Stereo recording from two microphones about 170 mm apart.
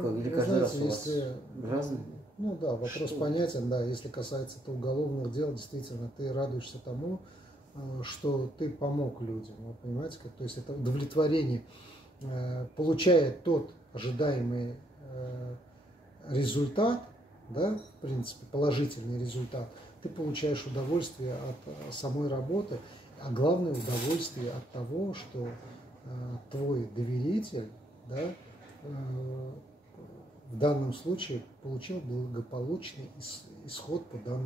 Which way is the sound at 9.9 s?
30° left (ahead or behind).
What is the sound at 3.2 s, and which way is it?
Speech, 30° left (ahead or behind).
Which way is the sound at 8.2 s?
30° left (ahead or behind).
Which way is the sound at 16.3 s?
30° left (ahead or behind).